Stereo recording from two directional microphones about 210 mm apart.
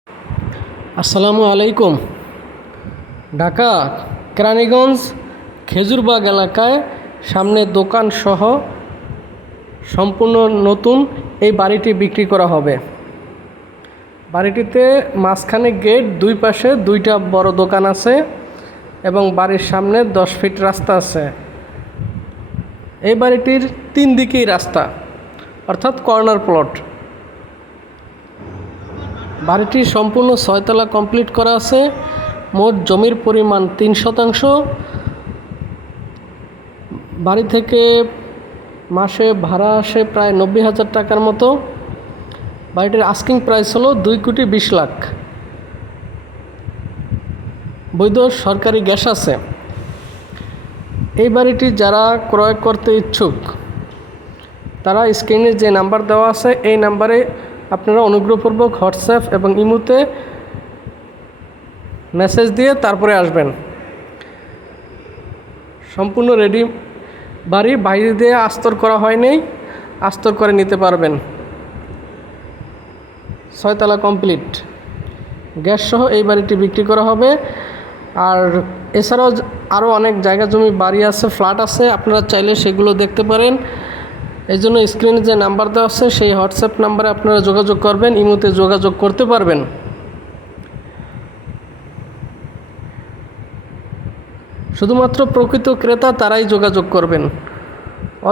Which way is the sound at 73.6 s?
15° right (ahead or behind).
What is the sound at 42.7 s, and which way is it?
Speech, 20° right (ahead or behind).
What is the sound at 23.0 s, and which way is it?
A man's voice, 10° right (ahead or behind).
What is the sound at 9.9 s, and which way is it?
Speech, 5° right (ahead or behind).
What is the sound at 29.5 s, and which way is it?
Speech, 25° right (ahead or behind).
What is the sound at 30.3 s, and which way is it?
Speech, 25° right (ahead or behind).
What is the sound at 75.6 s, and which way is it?
A man's voice, 20° right (ahead or behind).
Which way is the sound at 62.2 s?
5° right (ahead or behind).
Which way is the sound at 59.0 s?
5° right (ahead or behind).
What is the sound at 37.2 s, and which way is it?
Speech, 20° right (ahead or behind).